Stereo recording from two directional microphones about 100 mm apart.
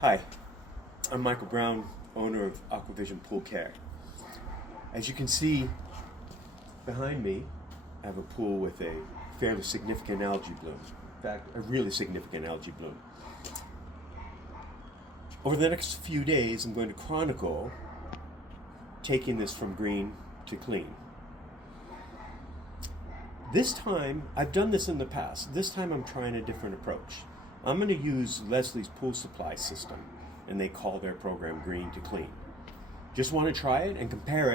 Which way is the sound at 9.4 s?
50° right (ahead or behind).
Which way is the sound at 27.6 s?
50° right (ahead or behind).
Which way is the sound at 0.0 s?
40° right (ahead or behind).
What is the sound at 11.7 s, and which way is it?
Speech, 55° right (ahead or behind).